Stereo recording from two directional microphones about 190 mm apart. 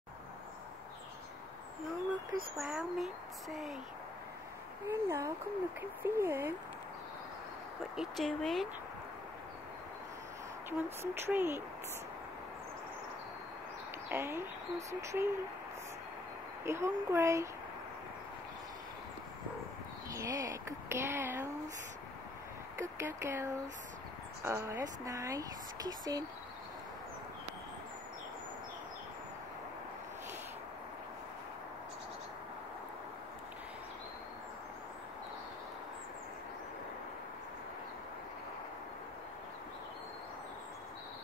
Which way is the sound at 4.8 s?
15° right (ahead or behind).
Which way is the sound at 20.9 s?
15° right (ahead or behind).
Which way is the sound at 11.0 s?
10° right (ahead or behind).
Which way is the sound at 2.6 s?
5° right (ahead or behind).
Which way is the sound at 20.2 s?
15° right (ahead or behind).